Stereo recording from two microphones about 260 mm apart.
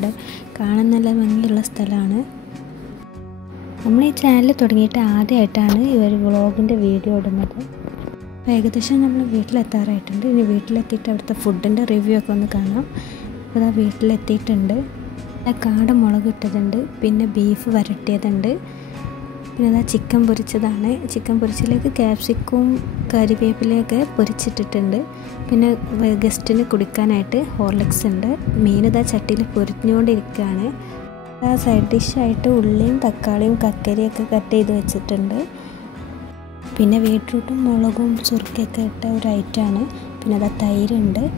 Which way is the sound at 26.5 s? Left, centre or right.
Left.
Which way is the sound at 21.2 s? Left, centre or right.
Left.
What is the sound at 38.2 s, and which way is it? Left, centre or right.
A woman's voice, left.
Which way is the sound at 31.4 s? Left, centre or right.
Left.